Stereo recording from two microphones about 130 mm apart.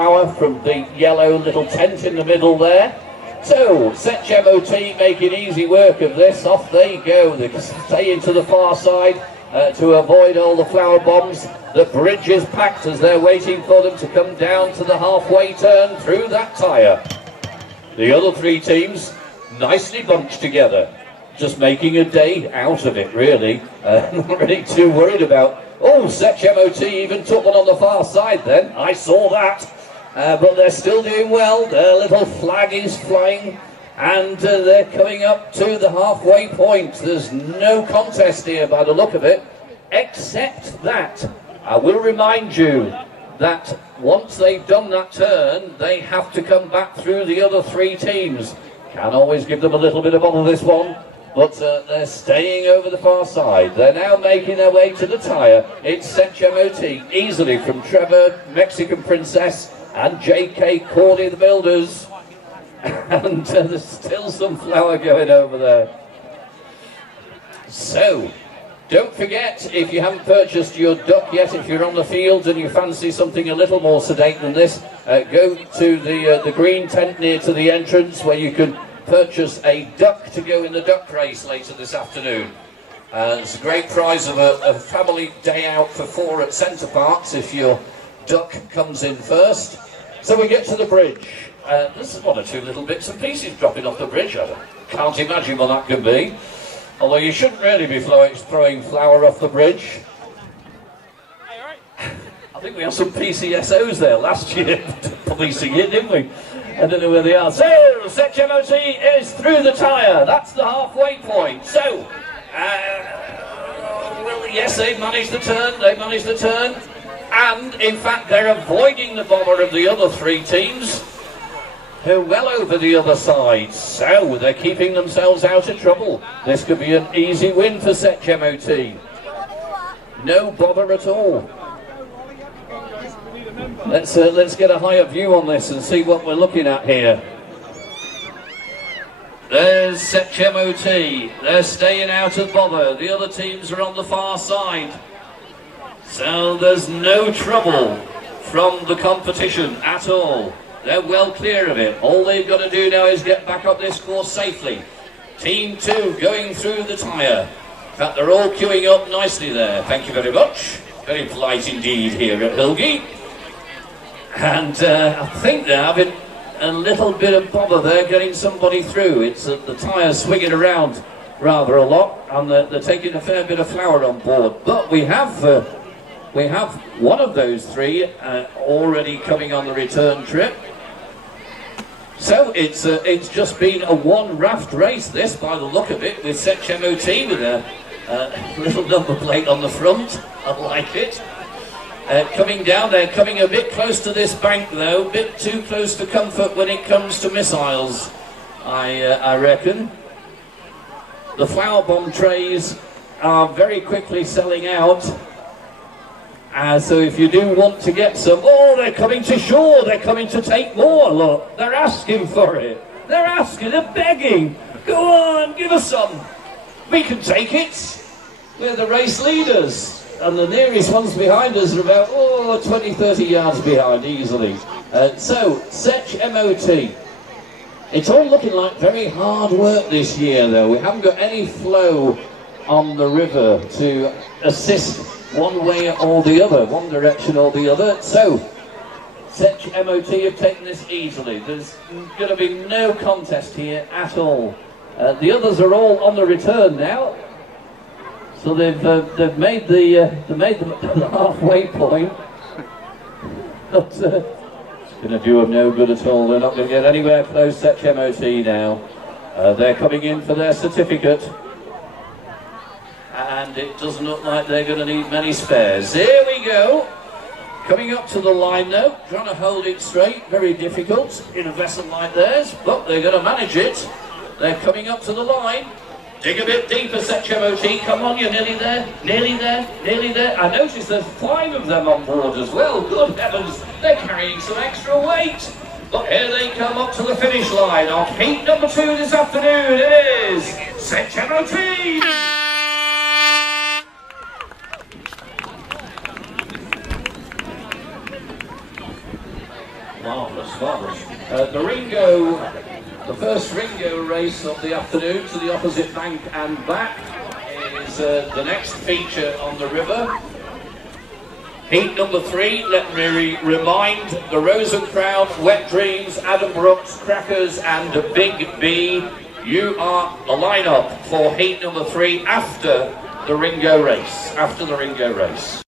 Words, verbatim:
from the yellow little tent in the middle there. So, Setch M O T making easy work of this. Off they go. They stay into the far side uh, to avoid all the flower bombs. The bridge is packed as they're waiting for them to come down to the halfway turn through that tyre. The other three teams nicely bunched together, just making a day out of it, really. Uh, not really too worried about. Oh, Setch M O T even took one on the far side then. I saw that. Uh, but they're still doing well. Their little flag is flying, and uh, they're coming up to the halfway point. There's no contest here by the look of it, except that I will remind you that once they've done that turn, they have to come back through the other three teams. Can always give them a little bit of bother, this one, but uh, they're staying over the far side. They're now making their way to the tyre. It's Setch M O T easily from Trevor, Mexican Princess, and J K Cordy the Builders. And uh, there's still some flour going over there. So, don't forget, if you haven't purchased your duck yet, if you're on the field and you fancy something a little more sedate than this, uh, go to the, uh, the green tent near to the entrance where you can purchase a duck to go in the duck race later this afternoon. Uh, it's a great prize of a, a family day out for four at Centre Parks if your duck comes in first. So we get to the bridge. Uh, this is one or two little bits and pieces dropping off the bridge. I can't imagine what that could be. Although you shouldn't really be throwing, throwing flour off the bridge. I think we had some P C S Os there last year policing it, didn't we? I don't know where they are. So, Setch M O T is through the tyre. That's the halfway point. So, uh, well, yes, they've managed the turn. They've managed the turn. And, in fact, they're avoiding the bother of the other three teams, who are well over the other side. So, they're keeping themselves out of trouble. This could be an easy win for Setch M O T. No bother at all. Let's, uh, let's get a higher view on this and see what we're looking at here. There's Setch M O T. They're staying out of bother. The other teams are on the far side. So there's no trouble from the competition at all. They're well clear of it. All they've got to do now is get back up this course safely. Team two going through the tyre. In fact, they're all queuing up nicely there. Thank you very much. Very polite indeed here at Hilgey. And uh, I think they're having a little bit of bother there getting somebody through. It's uh, the tyre swinging around rather a lot, and they're, they're taking a fair bit of flour on board. But we have uh, we have one of those three uh, already coming on the return trip. So it's uh, it's just been a one raft race, this, by the look of it, with Setch M O T with a uh, little number plate on the front. I like it. Uh, coming down, they're coming a bit close to this bank though, a bit too close to comfort when it comes to missiles, I, uh, I reckon. The flower bomb trays are very quickly selling out, uh, so if you do want to get some, oh, they're coming to shore, they're coming to take more, look, they're asking for it, they're asking, they're begging, go on, give us some, we can take it, we're the race leaders. And the nearest ones behind us are about, oh, twenty, thirty yards behind, easily. Uh, so, Setch M O T. It's all looking like very hard work this year, though. We haven't got any flow on the river to assist one way or the other, one direction or the other. So, Setch M O T have taken this easily. There's going to be no contest here at all. Uh, the others are all on the return now. So they've uh, they've made the uh, they made the, the halfway point, but uh, it's going to do them no good at all. They're not going to get anywhere close. Setch M O T now. Uh, they're coming in for their certificate, and it doesn't look like they're going to need many spares. Here we go. Coming up to the line though, trying to hold it straight, very difficult in a vessel like theirs, but they're going to manage it. They're coming up to the line. Dig a bit deeper, Setch M O T. Come on, you're nearly there, nearly there, nearly there. I noticed there's five of them on board as well. Good heavens, they're carrying some extra weight. But here they come up to the finish line of heat number two this afternoon. It is Setch M O T. Marvellous, marvellous. Uh, the Ringo. The first Ringo race of the afternoon to the opposite bank and back is uh, the next feature on the river. Heat number three, let me remind, the Rosencrown, Wet Dreams, Adam Brooks, Crackers and Big B. You are the lineup for heat number three after the Ringo race. After the Ringo race.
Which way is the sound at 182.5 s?
Centre (ahead or behind).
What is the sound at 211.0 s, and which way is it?
A man's voice, 55° left (ahead or behind).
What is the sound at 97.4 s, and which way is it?
A man's voice, 65° left (ahead or behind).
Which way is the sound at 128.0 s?
20° left (ahead or behind).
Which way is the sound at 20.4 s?
70° left (ahead or behind).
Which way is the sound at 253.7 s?
65° left (ahead or behind).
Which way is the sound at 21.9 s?
80° left.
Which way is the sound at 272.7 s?
25° left (ahead or behind).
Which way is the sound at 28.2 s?
90° left.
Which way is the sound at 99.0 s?
90° left.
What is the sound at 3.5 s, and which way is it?
A man's voice, 60° left (ahead or behind).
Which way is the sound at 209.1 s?
Centre (ahead or behind).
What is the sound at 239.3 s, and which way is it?
Speech, 60° left (ahead or behind).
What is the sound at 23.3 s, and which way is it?
A man's voice, 80° left.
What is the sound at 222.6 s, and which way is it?
A man's voice, 60° left (ahead or behind).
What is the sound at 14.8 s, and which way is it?
A man's voice, 90° left.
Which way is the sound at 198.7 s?
15° left (ahead or behind).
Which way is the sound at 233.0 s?
60° left (ahead or behind).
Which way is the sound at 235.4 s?
65° left (ahead or behind).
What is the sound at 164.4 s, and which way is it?
A man's voice, 10° left (ahead or behind).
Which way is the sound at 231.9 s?
60° left (ahead or behind).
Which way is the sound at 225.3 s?
60° left (ahead or behind).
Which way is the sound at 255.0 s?
55° left (ahead or behind).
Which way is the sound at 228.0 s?
65° left (ahead or behind).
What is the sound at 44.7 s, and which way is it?
A man's voice, 15° left (ahead or behind).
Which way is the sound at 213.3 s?
65° left (ahead or behind).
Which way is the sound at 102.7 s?
20° left (ahead or behind).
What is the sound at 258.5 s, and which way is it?
Speech, 45° left (ahead or behind).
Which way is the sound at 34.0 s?
80° left.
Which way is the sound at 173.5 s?
65° left (ahead or behind).